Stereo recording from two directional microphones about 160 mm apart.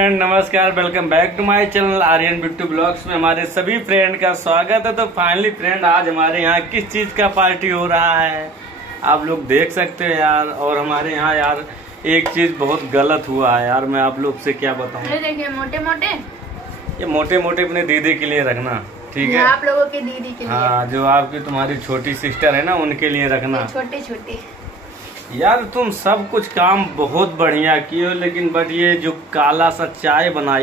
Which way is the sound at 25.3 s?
15° right (ahead or behind).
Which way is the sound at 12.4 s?
10° right (ahead or behind).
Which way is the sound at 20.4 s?
15° right (ahead or behind).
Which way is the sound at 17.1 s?
10° right (ahead or behind).